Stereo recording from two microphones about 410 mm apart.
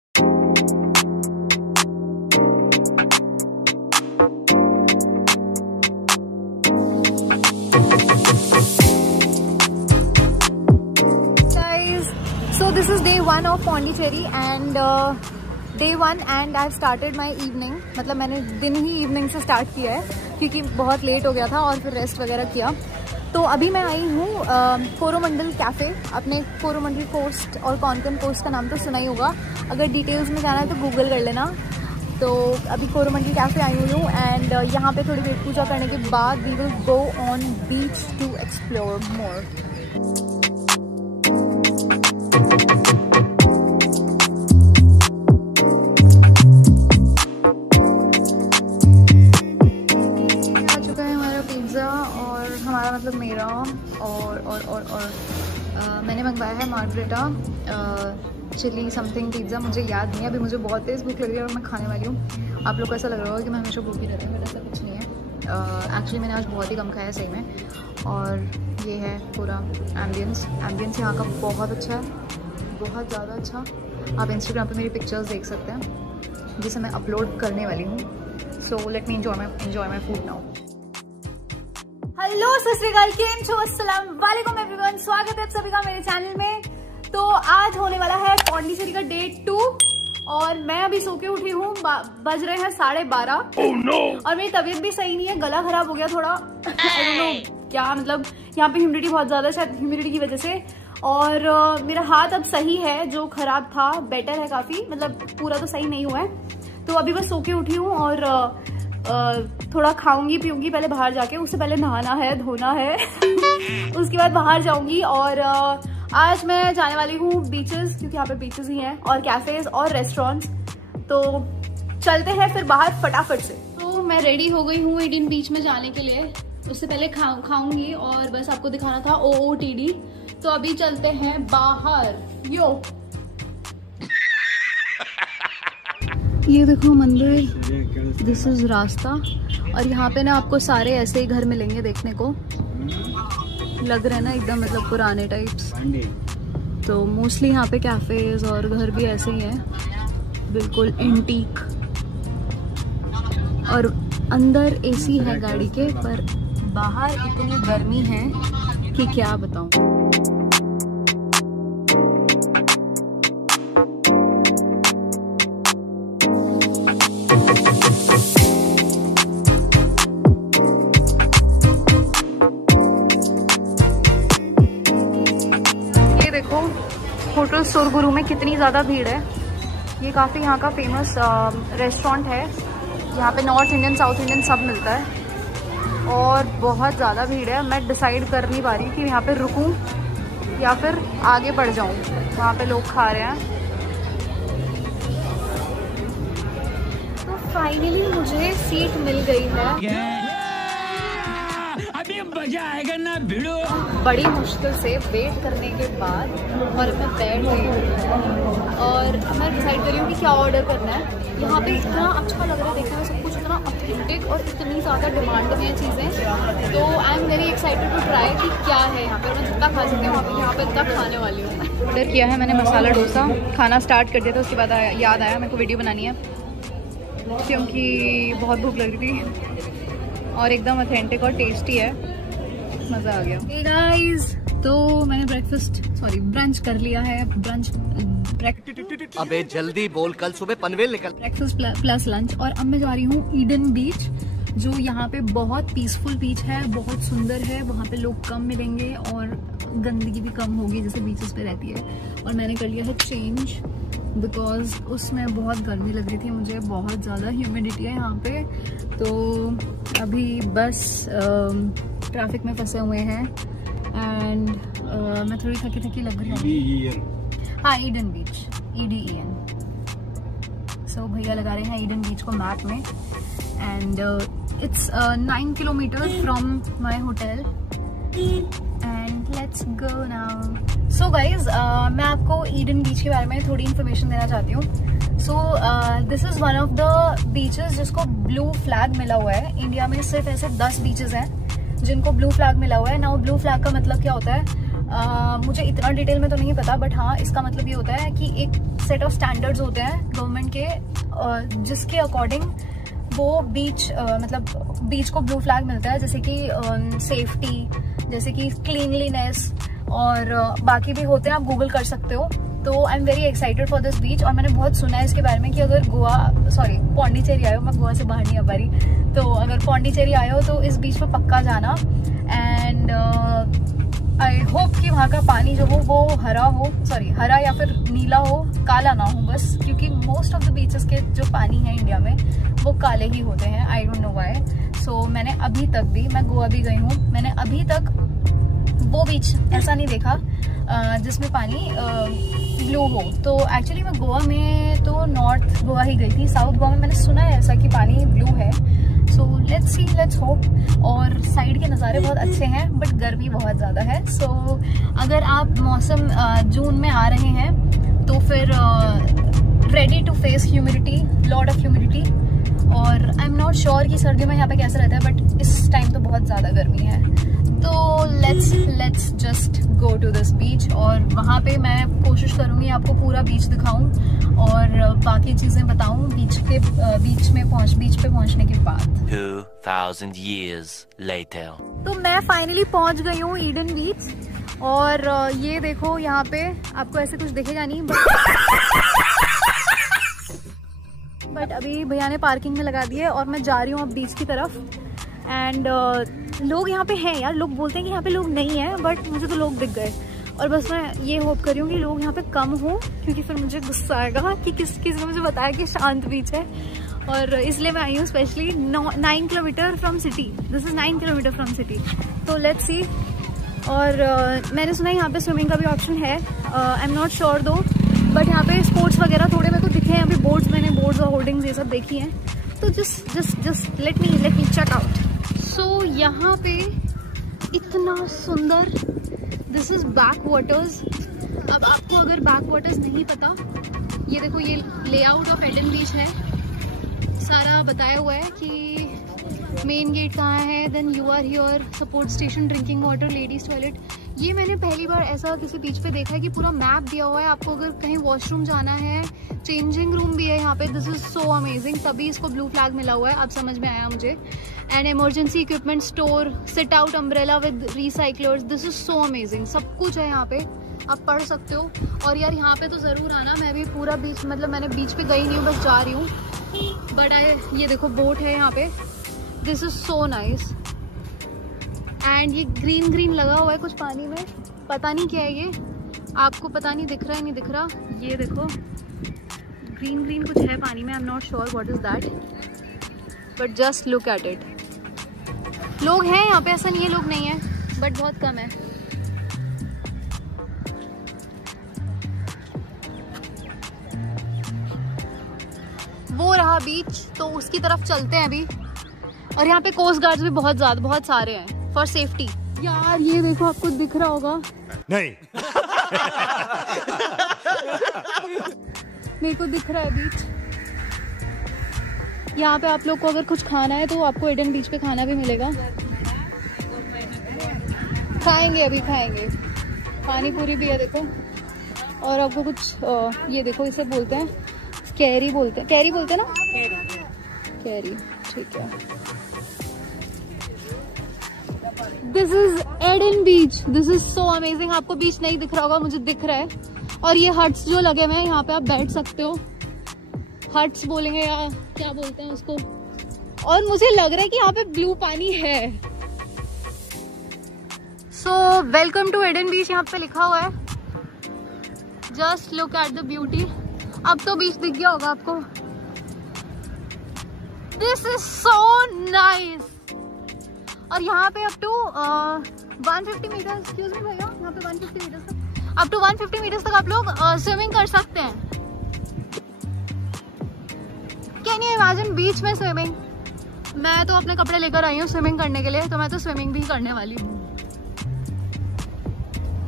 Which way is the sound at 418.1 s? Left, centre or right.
Centre.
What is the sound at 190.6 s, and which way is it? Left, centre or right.
A woman's voice, centre.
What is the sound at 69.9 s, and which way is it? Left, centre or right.
Speech, centre.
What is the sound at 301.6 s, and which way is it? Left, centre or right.
Speech, centre.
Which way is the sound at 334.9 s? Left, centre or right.
Centre.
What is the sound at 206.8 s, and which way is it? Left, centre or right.
Speech, centre.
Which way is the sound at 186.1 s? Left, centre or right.
Centre.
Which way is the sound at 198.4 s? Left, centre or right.
Centre.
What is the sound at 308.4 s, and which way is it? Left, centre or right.
Speech, centre.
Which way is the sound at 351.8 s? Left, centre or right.
Centre.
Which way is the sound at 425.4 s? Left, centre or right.
Centre.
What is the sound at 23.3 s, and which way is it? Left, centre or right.
A woman's voice, centre.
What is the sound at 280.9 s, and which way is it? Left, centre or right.
Speech, centre.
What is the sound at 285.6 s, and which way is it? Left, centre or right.
Speech, centre.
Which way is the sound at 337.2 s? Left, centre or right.
Centre.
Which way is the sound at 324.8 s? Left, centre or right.
Centre.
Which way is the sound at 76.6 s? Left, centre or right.
Centre.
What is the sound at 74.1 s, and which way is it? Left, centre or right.
Speech, centre.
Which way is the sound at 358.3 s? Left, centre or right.
Centre.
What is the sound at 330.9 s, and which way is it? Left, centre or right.
Speech, centre.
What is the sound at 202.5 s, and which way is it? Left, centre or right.
Speech, centre.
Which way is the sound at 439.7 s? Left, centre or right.
Right.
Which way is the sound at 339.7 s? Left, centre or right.
Centre.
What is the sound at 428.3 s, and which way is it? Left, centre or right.
Speech, centre.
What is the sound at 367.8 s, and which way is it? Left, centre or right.
Speech, centre.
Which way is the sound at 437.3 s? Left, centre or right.
Right.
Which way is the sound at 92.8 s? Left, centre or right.
Centre.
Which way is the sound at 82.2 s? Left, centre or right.
Centre.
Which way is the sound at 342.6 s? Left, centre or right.
Centre.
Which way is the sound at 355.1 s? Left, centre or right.
Centre.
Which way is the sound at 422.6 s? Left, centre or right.
Centre.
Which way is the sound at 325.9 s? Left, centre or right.
Centre.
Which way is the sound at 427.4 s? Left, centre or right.
Centre.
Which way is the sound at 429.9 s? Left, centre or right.
Centre.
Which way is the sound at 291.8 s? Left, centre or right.
Centre.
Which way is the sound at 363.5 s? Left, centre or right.
Centre.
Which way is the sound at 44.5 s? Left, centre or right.
Centre.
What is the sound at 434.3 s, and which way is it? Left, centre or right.
Speech, right.